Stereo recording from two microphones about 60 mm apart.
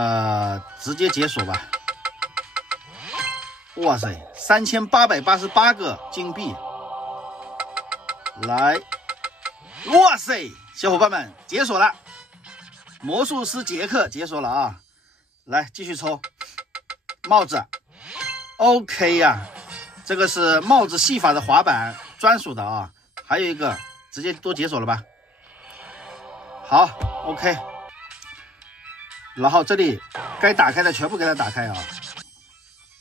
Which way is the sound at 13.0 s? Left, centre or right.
Centre.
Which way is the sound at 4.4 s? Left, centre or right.
Centre.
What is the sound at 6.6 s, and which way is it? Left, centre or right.
Music, right.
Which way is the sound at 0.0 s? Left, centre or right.
Centre.